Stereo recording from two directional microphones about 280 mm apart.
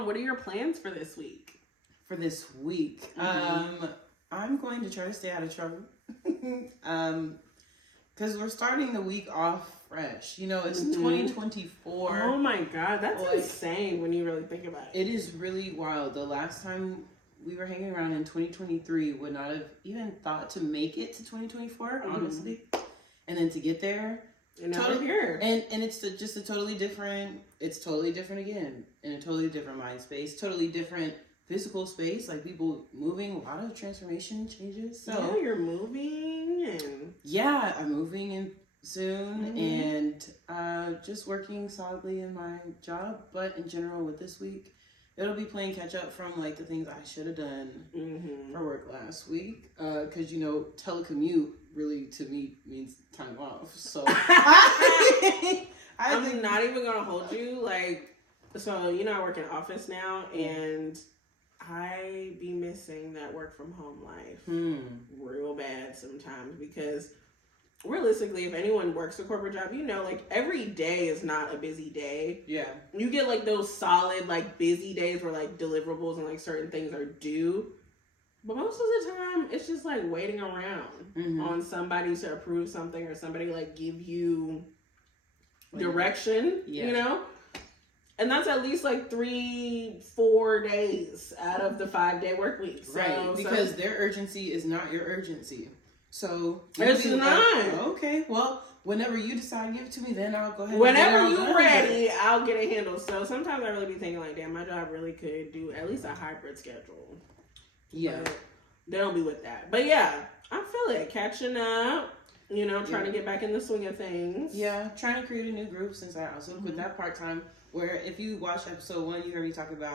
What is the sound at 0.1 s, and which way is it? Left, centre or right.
Speech, centre.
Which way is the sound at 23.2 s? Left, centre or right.
Centre.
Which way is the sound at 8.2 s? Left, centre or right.
Centre.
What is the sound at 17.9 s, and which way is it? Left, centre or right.
Speech, centre.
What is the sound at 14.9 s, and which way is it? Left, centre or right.
Speech, centre.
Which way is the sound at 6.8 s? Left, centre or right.
Centre.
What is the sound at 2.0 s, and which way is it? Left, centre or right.
Speech, centre.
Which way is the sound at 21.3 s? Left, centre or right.
Centre.